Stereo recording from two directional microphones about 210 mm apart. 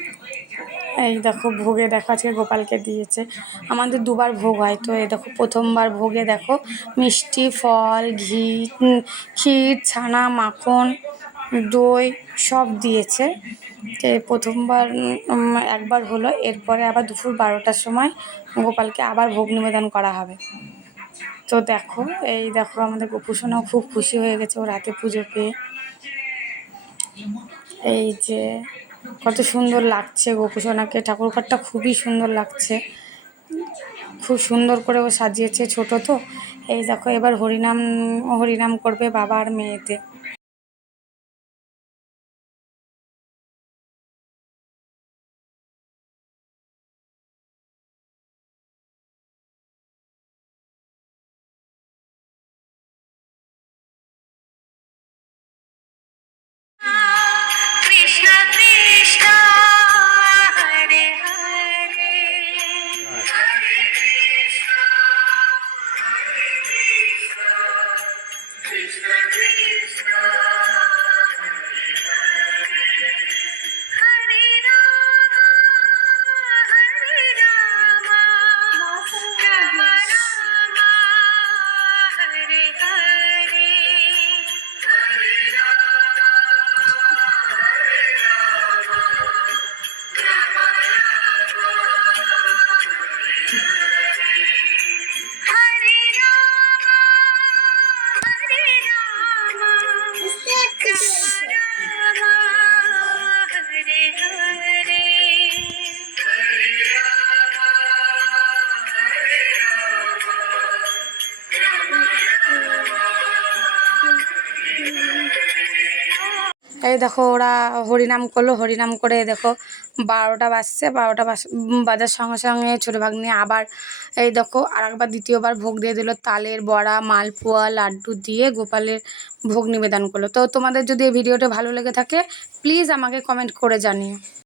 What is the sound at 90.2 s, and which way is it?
Music, 55° right (ahead or behind).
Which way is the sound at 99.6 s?
40° right (ahead or behind).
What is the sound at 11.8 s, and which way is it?
Speech, 15° right (ahead or behind).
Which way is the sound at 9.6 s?
10° right (ahead or behind).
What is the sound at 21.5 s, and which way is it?
Speech, 20° right (ahead or behind).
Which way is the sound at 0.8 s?
25° right (ahead or behind).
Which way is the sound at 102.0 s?
40° right (ahead or behind).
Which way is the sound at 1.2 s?
20° right (ahead or behind).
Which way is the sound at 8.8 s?
Centre (ahead or behind).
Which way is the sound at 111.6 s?
45° right (ahead or behind).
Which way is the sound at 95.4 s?
45° right (ahead or behind).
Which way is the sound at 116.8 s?
15° right (ahead or behind).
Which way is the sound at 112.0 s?
45° right (ahead or behind).